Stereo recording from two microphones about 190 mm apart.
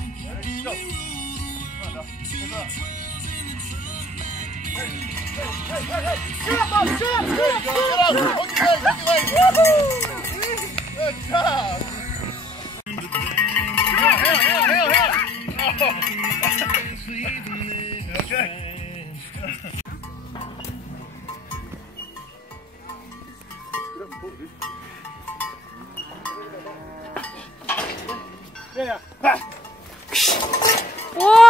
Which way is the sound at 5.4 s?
10° left (ahead or behind).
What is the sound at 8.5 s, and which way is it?
Speech, centre (ahead or behind).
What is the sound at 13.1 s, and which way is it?
Music, 10° left (ahead or behind).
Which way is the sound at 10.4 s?
25° left (ahead or behind).